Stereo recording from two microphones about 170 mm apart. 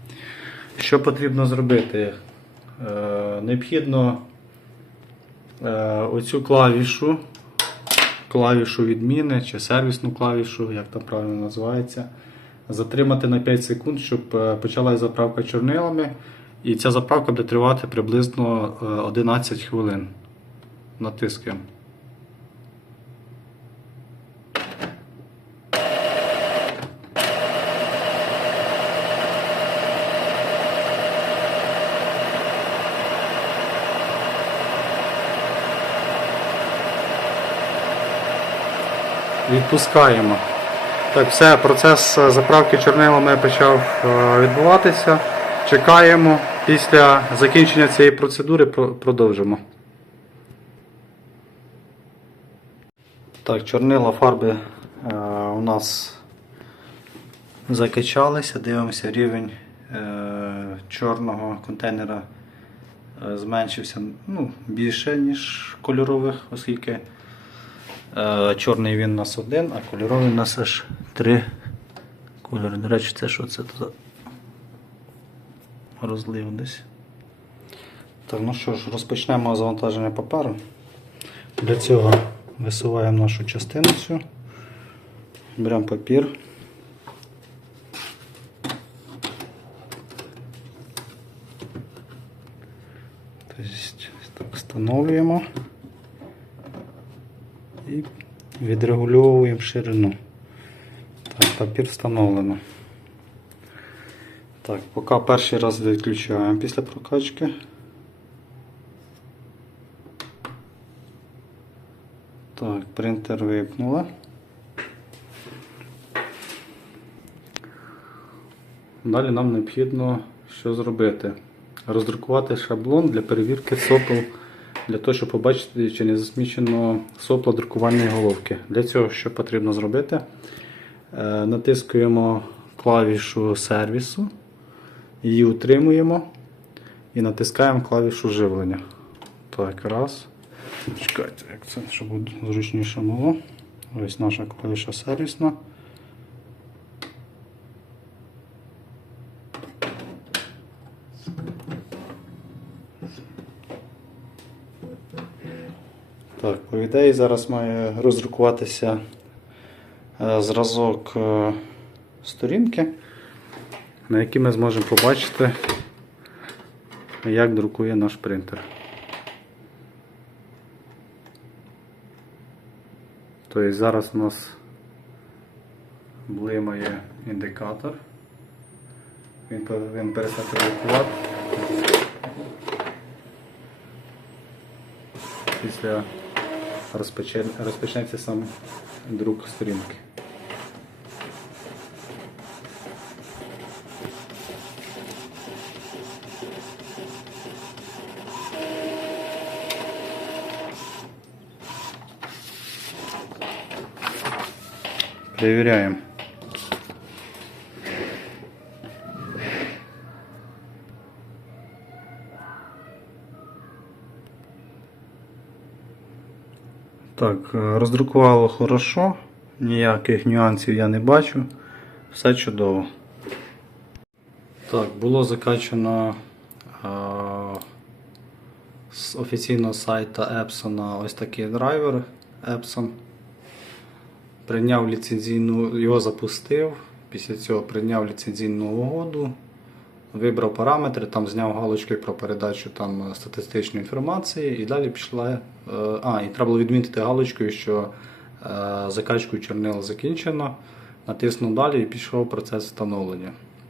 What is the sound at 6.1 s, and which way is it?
Speech, 5° left (ahead or behind).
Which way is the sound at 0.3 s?
5° left (ahead or behind).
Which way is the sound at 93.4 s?
5° right (ahead or behind).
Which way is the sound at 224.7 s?
5° right (ahead or behind).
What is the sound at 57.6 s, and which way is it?
Speech, 5° right (ahead or behind).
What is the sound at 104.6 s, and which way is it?
Speech, centre (ahead or behind).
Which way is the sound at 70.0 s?
20° right (ahead or behind).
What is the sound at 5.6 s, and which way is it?
Speech, 20° left (ahead or behind).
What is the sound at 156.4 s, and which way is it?
Speech, 15° left (ahead or behind).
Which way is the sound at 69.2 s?
Centre (ahead or behind).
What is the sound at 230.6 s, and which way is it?
Speech, centre (ahead or behind).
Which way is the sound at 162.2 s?
Centre (ahead or behind).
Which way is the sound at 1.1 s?
20° left (ahead or behind).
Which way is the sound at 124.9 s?
35° left (ahead or behind).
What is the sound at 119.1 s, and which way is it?
Speech, 25° left (ahead or behind).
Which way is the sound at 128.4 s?
30° left (ahead or behind).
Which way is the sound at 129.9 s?
30° left (ahead or behind).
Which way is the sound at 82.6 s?
5° right (ahead or behind).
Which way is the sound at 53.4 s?
Centre (ahead or behind).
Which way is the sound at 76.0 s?
5° right (ahead or behind).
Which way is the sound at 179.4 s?
20° left (ahead or behind).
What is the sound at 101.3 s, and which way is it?
Speech, 15° right (ahead or behind).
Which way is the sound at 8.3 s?
Centre (ahead or behind).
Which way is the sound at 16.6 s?
Centre (ahead or behind).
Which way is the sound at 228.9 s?
Centre (ahead or behind).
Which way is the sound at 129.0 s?
10° left (ahead or behind).